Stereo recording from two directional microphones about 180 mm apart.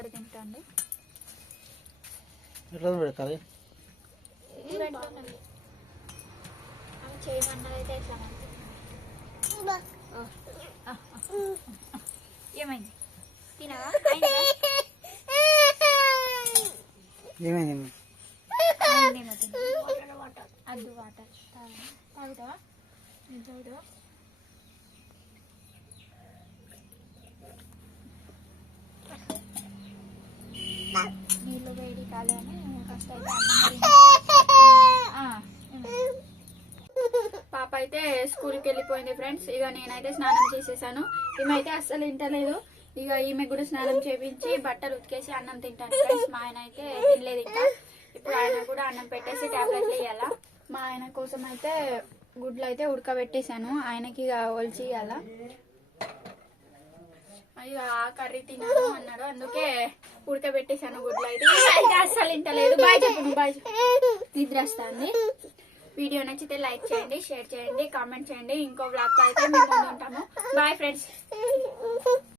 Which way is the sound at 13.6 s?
5° left (ahead or behind).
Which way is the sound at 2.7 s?
Centre (ahead or behind).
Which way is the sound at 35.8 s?
15° right (ahead or behind).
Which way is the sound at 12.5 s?
Centre (ahead or behind).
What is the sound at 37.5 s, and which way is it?
A woman's voice, 10° right (ahead or behind).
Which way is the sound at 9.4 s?
25° right (ahead or behind).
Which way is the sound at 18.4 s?
5° left (ahead or behind).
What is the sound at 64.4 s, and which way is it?
A woman's voice, 25° right (ahead or behind).